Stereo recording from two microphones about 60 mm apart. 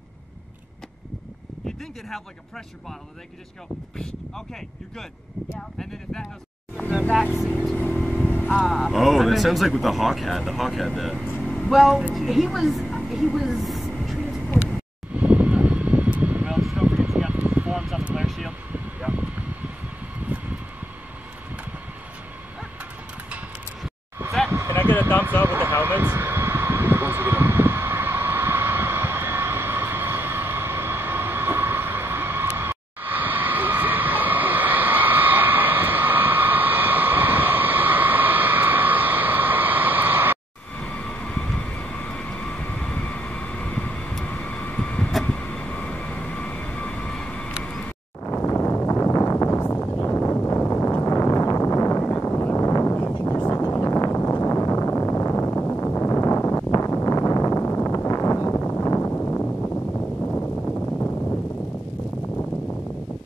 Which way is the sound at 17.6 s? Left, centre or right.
Centre.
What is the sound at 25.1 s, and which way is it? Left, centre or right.
Speech, left.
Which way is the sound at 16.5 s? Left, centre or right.
Centre.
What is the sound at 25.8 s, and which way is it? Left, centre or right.
Vehicle, right.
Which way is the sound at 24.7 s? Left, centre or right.
Left.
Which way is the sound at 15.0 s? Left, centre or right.
Right.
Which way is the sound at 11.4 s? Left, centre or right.
Centre.